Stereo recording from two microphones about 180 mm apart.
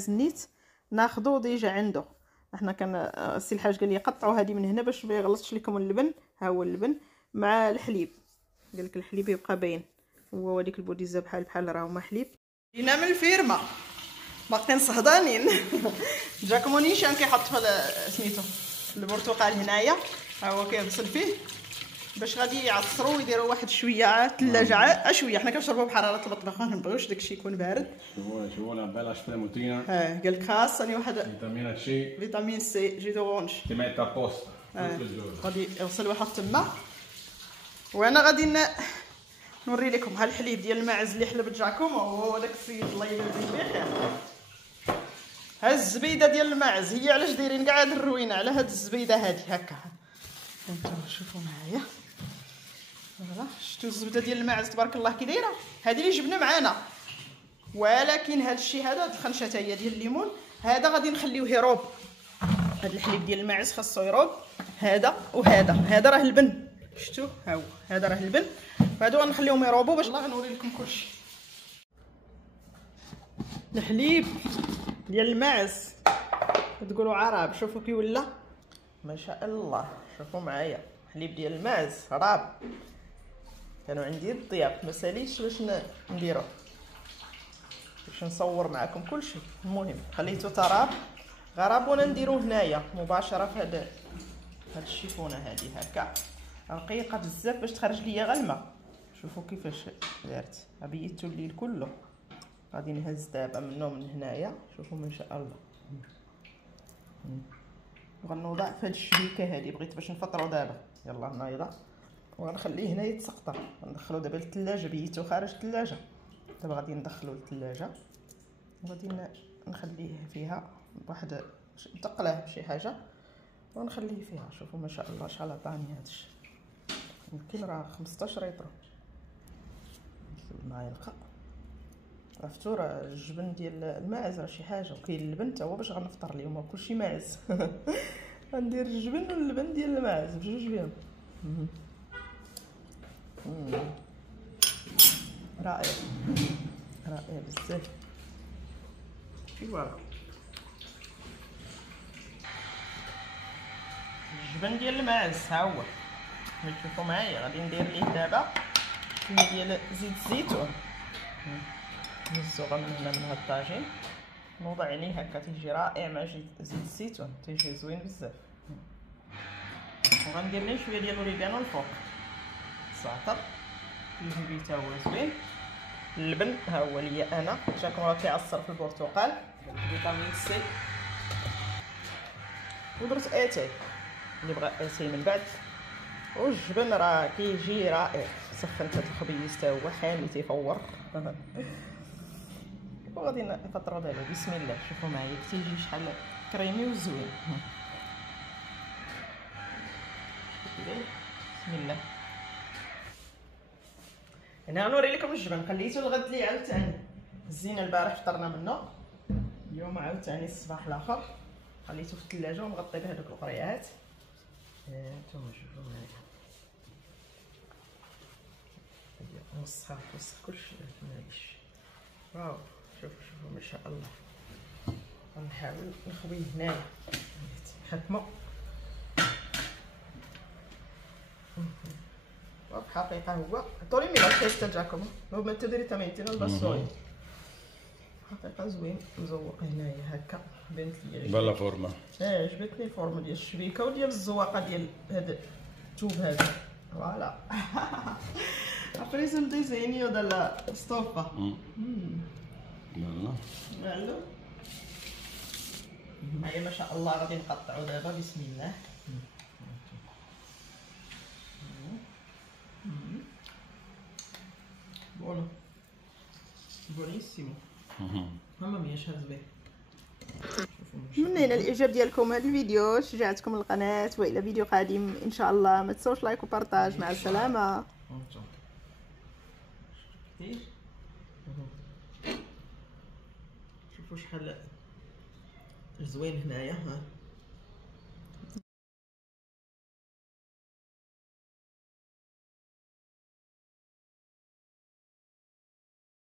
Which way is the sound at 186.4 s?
15° right (ahead or behind).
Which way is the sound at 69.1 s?
10° left (ahead or behind).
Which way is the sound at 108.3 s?
10° right (ahead or behind).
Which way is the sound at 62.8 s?
10° right (ahead or behind).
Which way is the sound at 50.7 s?
Centre (ahead or behind).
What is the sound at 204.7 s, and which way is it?
Speech, 5° left (ahead or behind).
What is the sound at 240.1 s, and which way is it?
Speech, 15° left (ahead or behind).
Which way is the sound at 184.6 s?
5° right (ahead or behind).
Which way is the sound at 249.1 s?
15° left (ahead or behind).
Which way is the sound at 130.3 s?
20° right (ahead or behind).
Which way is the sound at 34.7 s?
10° left (ahead or behind).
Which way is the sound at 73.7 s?
10° right (ahead or behind).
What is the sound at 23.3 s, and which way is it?
Speech, 15° left (ahead or behind).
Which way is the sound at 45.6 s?
5° left (ahead or behind).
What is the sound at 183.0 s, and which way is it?
Speech, 10° right (ahead or behind).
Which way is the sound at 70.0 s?
10° right (ahead or behind).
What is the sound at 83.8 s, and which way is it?
Speech, 10° right (ahead or behind).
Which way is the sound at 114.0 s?
15° right (ahead or behind).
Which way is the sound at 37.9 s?
5° left (ahead or behind).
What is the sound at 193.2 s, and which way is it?
Speech, 15° right (ahead or behind).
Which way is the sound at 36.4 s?
25° left (ahead or behind).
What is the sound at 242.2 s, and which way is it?
Speech, 20° left (ahead or behind).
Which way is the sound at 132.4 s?
15° right (ahead or behind).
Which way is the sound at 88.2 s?
5° right (ahead or behind).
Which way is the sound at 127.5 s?
10° right (ahead or behind).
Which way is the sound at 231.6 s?
20° left (ahead or behind).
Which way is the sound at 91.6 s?
Centre (ahead or behind).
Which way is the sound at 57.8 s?
Centre (ahead or behind).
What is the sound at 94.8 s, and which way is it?
A man's voice, 5° right (ahead or behind).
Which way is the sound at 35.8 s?
Centre (ahead or behind).